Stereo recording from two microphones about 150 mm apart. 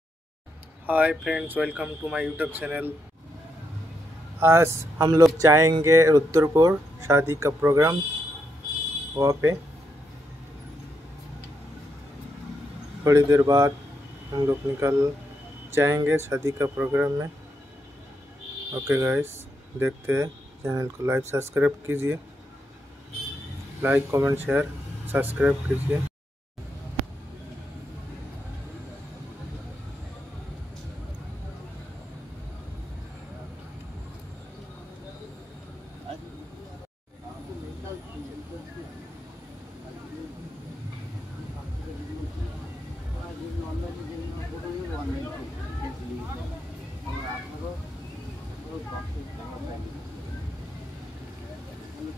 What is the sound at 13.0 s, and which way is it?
Speech, 20° right (ahead or behind).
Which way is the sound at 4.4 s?
15° right (ahead or behind).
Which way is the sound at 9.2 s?
20° right (ahead or behind).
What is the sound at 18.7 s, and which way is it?
Speech, 15° right (ahead or behind).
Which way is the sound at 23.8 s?
15° right (ahead or behind).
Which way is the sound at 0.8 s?
10° right (ahead or behind).